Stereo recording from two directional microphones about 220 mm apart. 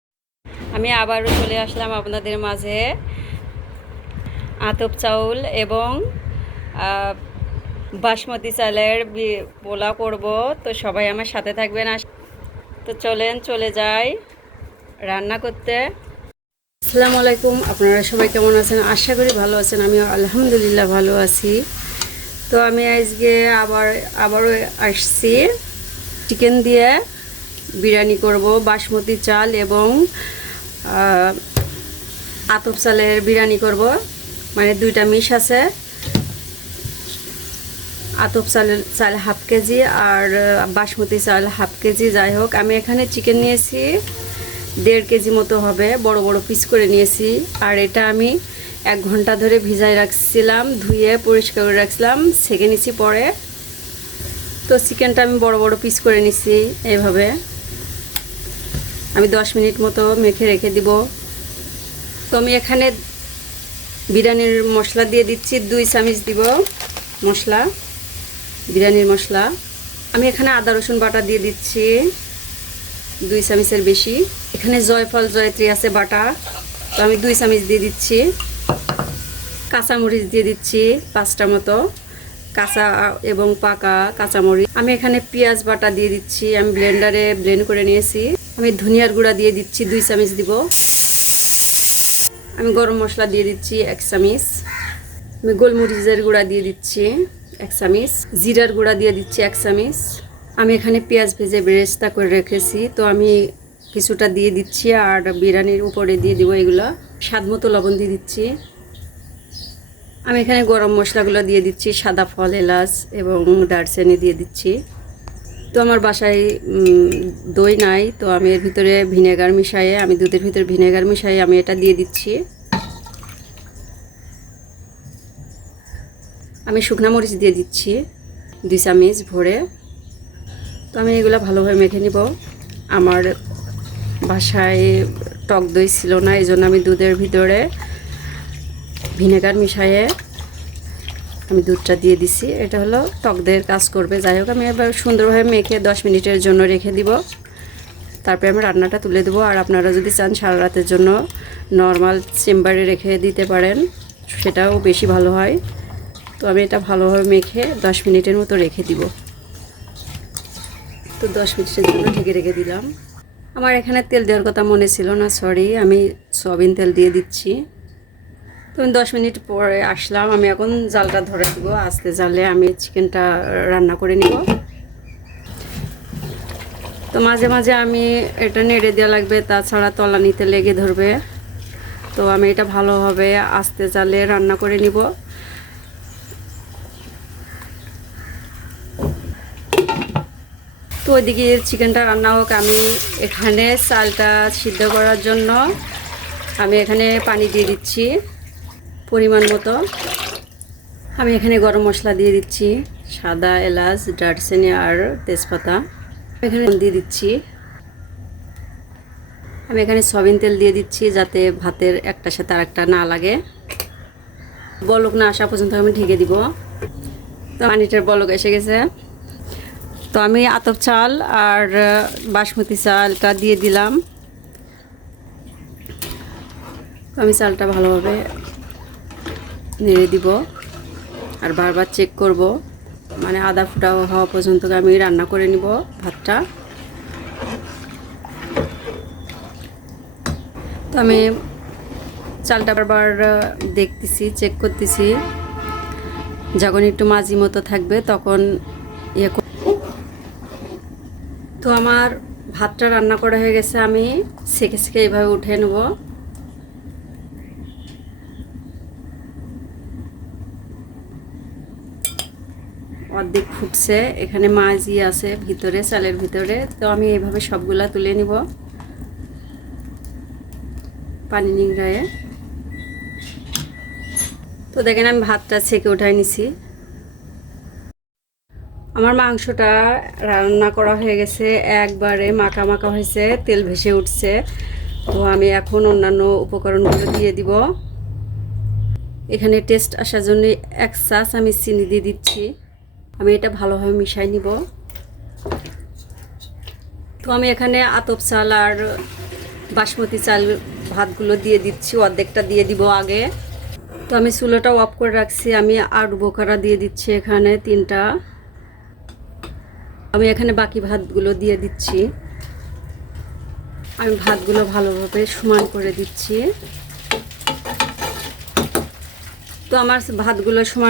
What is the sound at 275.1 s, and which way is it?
Speech, 50° right (ahead or behind).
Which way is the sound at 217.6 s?
55° right (ahead or behind).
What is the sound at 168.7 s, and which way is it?
Speech, 50° right (ahead or behind).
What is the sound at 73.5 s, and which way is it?
Speech, 50° right (ahead or behind).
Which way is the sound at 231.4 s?
55° right (ahead or behind).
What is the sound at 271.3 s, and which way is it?
A woman's voice, 50° right (ahead or behind).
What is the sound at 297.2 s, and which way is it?
Speech, 50° right (ahead or behind).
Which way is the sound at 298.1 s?
50° right (ahead or behind).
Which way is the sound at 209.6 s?
50° right (ahead or behind).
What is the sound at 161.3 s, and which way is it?
Speech, 50° right (ahead or behind).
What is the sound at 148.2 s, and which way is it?
Speech, 50° right (ahead or behind).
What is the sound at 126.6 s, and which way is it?
Speech, 50° right (ahead or behind).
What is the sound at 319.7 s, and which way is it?
Speech, 55° right (ahead or behind).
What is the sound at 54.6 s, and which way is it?
A woman's voice, 50° right (ahead or behind).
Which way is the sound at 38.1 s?
55° right (ahead or behind).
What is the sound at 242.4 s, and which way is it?
Speech, 55° right (ahead or behind).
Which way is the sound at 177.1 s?
55° right (ahead or behind).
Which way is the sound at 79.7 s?
50° right (ahead or behind).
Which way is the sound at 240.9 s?
55° right (ahead or behind).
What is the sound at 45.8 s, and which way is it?
A woman's voice, 55° right (ahead or behind).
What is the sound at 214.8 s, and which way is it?
A woman's voice, 50° right (ahead or behind).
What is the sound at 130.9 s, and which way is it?
Speech, 50° right (ahead or behind).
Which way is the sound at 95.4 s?
50° right (ahead or behind).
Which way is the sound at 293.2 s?
50° right (ahead or behind).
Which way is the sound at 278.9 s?
50° right (ahead or behind).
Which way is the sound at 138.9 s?
50° right (ahead or behind).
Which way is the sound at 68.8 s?
45° right (ahead or behind).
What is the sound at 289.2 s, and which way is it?
Speech, 50° right (ahead or behind).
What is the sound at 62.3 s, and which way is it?
A woman's voice, 50° right (ahead or behind).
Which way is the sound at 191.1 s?
50° right (ahead or behind).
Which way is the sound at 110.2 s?
50° right (ahead or behind).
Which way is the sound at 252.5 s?
50° right (ahead or behind).